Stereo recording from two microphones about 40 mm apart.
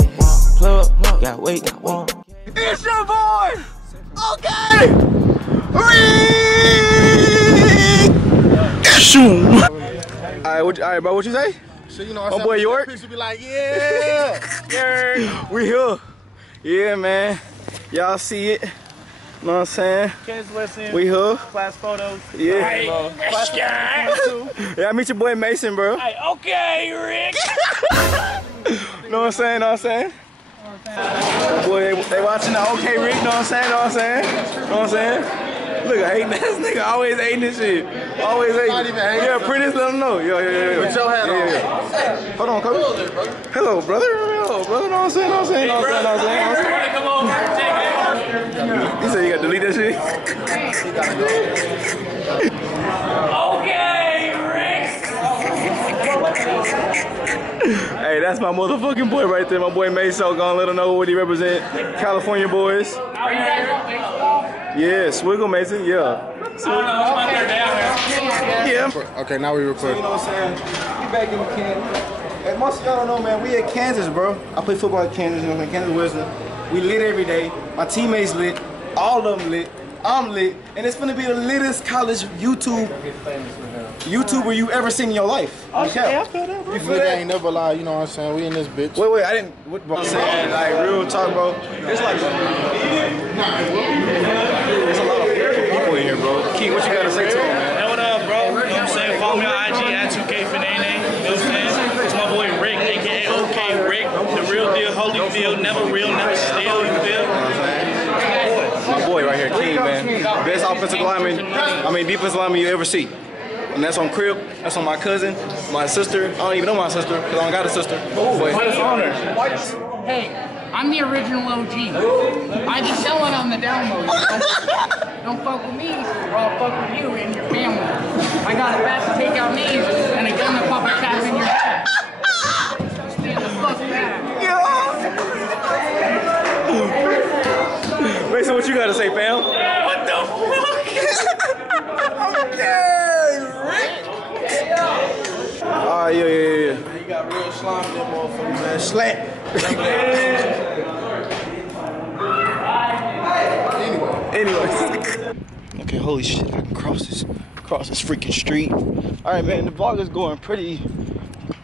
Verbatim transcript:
Club, got wait, got wait. It's your boy! Okay! Alright, what, alright, bro, what you say? So, you know, my boy York. People be like, yeah, yeah. We here. Yeah, man. Y'all see it. You know what I'm saying? Kids listen. We here. Class photos. Yeah. Hey, class photos. Yeah, I meet your boy Mason, bro. Hey, okay, Rick. Know what I'm saying? Know what I'm saying? Boy, they, they watching the okay, Rick. Know what I'm saying? Know what I'm saying? Know what I'm saying? Look, I hating this nigga. Always hating this shit. Always hating. Not even hating. Yeah, Prentice, let them know. Yo, yo, yo, yo. Put your hat on. Yeah, yeah. Hold on, Kobe. Hello, brother. Hello, brother. Know what I'm saying? Know what I'm saying? Know what I'm saying? Know what I'm saying? Come over. You said you got to delete that shit? Okay, Rick. Hey, that's my motherfucking boy right there. My boy Mason. Gonna let him know what he represent. California boys. Are you guys? Yeah, Swiggle Mason, yeah. I don't know, it's my third day out here. Yeah. Okay, now we record. So, you know what I'm saying? We back in Kansas. As most of y'all don't know, man, we at Kansas, bro. I play football at Kansas, you know what I'm saying? Kansas Wisdom. We lit every day. My teammates lit. All of them lit. I'm lit. And it's gonna be the littest college YouTube YouTuber you ever seen in your life. Okay, I feel that, bro. You feel that? Ain't never lie, you know what I'm saying? We in this bitch. Wait, wait, I didn't. What I'm saying? Like, real talk, bro. It's like. There's a lot of people in here, bro. Key, what you gotta say to him, man? Hey, what up, bro? You know what I'm saying? Follow me on I G at two K Finane. You know what I'm saying? It's my boy Rick, aka OK Rick. The real deal, Holyfield, never real, never steal, you feel? My boy right here, King, man. Best offensive lineman, I mean defensive lineman you ever see. And that's on Crip, that's on my cousin, my sister. I don't even know my sister, because I don't got a sister. But hey, I'm the original O G. I be selling on the download. Don't fuck with me, or I'll fuck with you and your family. I got a bat to take out knees and a gun to pop a cap in your head. Stand the fuck back. Mason, what you gotta say, fam? What the fuck? Okay, Rick. Oh, yeah, yeah, yeah. You got real slime in that motherfucker, man. Slap. Anyway. Anyway. Okay, holy shit, I can cross this, cross this freaking street. All right, man, the vlog is going pretty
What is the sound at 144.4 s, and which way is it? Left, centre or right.
Chatter, centre.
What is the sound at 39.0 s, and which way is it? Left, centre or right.
A man's voice, right.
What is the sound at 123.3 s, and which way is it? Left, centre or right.
A woman's voice, centre.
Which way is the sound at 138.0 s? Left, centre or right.
Centre.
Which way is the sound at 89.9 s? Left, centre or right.
Centre.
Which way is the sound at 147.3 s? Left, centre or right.
Centre.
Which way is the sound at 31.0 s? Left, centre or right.
Right.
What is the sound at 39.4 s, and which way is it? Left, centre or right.
A man's voice, centre.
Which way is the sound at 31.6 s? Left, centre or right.
Centre.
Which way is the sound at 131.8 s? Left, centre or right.
Centre.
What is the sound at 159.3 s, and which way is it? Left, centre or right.
Speech, right.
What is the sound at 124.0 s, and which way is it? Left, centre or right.
Speech, centre.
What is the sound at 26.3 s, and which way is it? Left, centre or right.
Speech, centre.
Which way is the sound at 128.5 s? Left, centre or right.
Centre.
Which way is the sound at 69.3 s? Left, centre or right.
Centre.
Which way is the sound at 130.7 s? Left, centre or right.
Centre.